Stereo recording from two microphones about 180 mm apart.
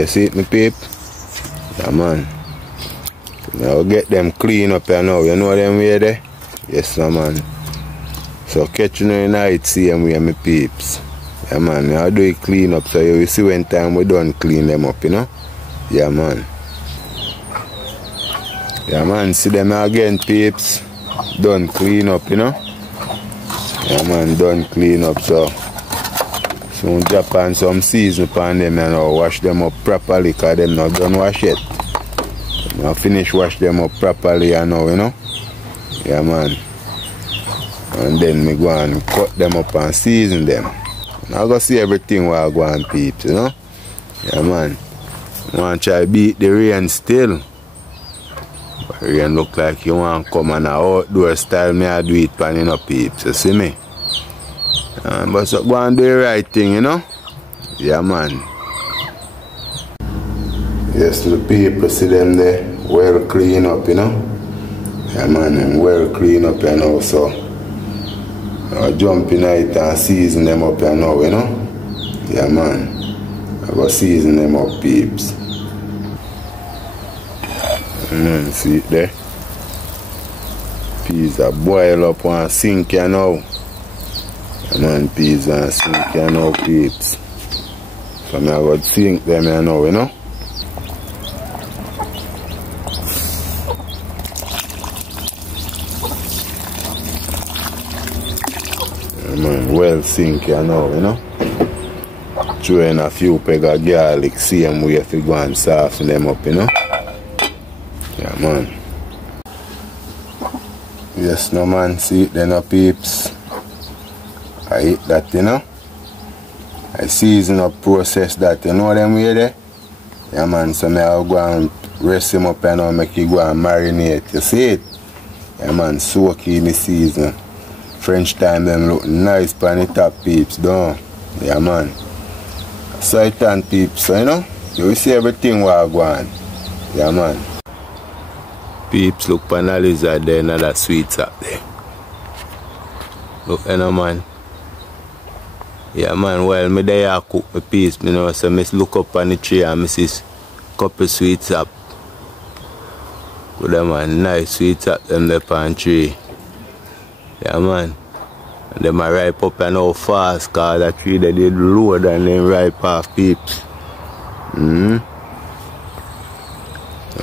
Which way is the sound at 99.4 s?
5° right (ahead or behind).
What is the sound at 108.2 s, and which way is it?
Speech, 10° right (ahead or behind).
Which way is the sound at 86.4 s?
25° right (ahead or behind).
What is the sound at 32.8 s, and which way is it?
Speech, 10° right (ahead or behind).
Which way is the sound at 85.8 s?
15° right (ahead or behind).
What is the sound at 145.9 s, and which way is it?
Speech, centre (ahead or behind).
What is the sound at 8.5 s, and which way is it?
Speech, 5° right (ahead or behind).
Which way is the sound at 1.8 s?
Centre (ahead or behind).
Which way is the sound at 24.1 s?
5° right (ahead or behind).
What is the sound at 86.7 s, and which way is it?
Speech, 10° right (ahead or behind).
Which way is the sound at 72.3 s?
5° right (ahead or behind).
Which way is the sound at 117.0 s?
Centre (ahead or behind).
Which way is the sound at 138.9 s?
Centre (ahead or behind).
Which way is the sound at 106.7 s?
10° right (ahead or behind).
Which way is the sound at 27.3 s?
5° right (ahead or behind).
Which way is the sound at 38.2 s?
Centre (ahead or behind).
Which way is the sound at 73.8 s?
Centre (ahead or behind).